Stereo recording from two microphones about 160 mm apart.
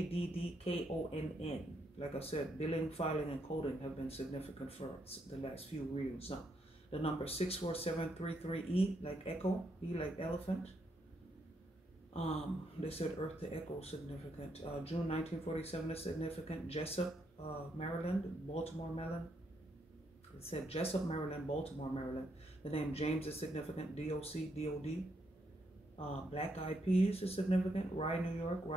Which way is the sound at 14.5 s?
40° left (ahead or behind).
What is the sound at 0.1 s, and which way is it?
Speech, 35° left (ahead or behind).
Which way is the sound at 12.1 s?
40° left (ahead or behind).